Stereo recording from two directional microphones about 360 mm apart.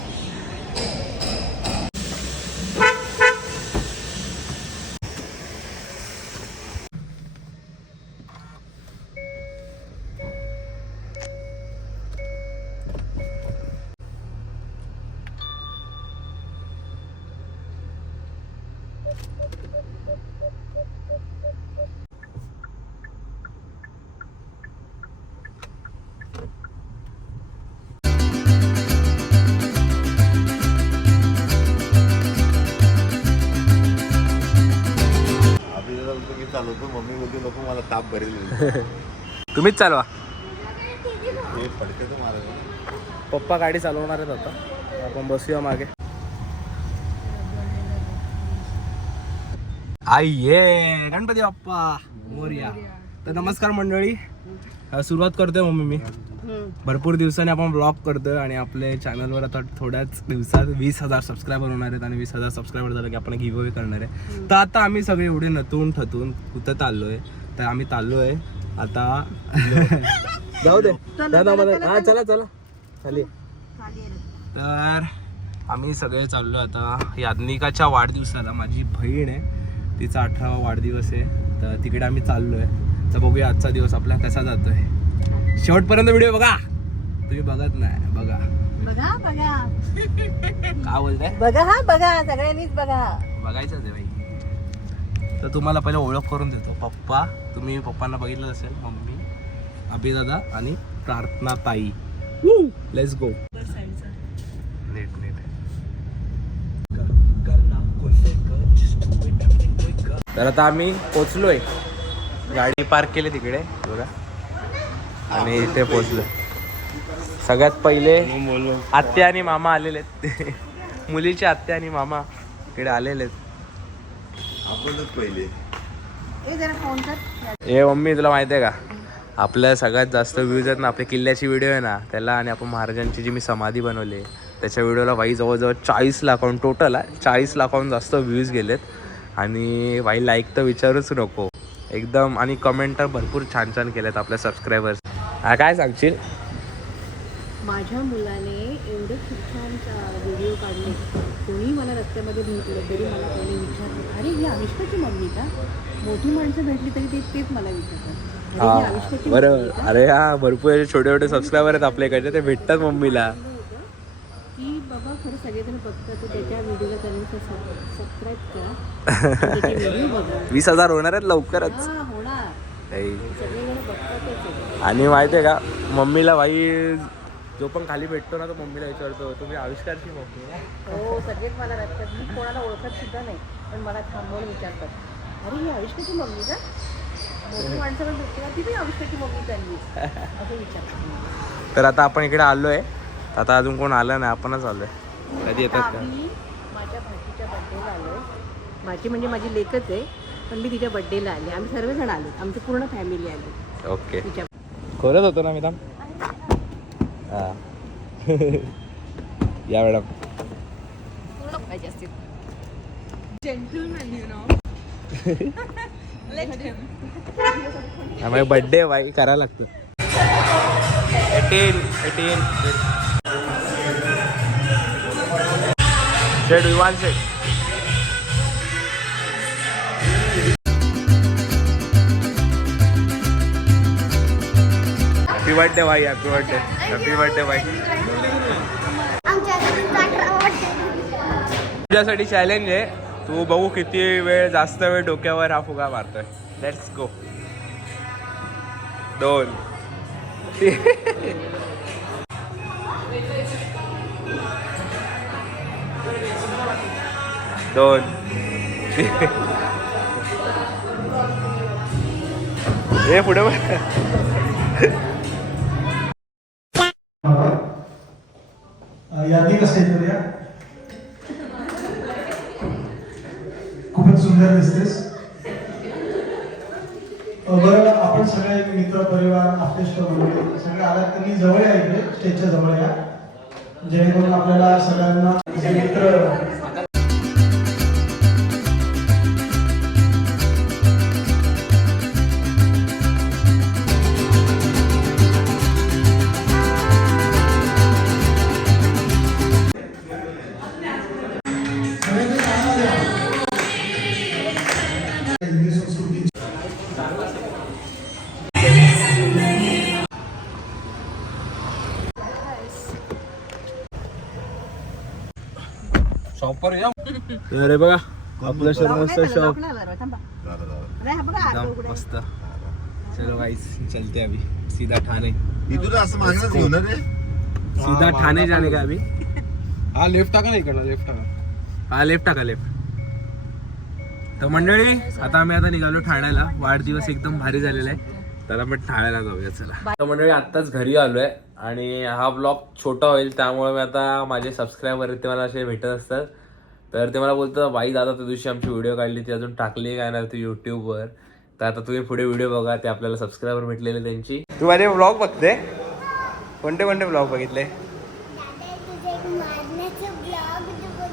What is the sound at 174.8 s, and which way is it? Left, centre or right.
Speech, centre.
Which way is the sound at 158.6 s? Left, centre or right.
Centre.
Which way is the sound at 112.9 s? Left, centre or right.
Centre.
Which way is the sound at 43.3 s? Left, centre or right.
Centre.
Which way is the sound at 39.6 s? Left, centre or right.
Centre.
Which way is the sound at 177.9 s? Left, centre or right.
Centre.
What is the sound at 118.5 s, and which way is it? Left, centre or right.
A man's voice, right.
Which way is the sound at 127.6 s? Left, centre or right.
Centre.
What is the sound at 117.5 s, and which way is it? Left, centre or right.
Speech, centre.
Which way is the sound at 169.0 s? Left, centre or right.
Centre.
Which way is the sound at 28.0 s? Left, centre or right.
Centre.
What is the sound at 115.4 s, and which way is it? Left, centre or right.
A man's voice, centre.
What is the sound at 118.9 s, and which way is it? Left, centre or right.
A man's voice, centre.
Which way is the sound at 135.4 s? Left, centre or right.
Centre.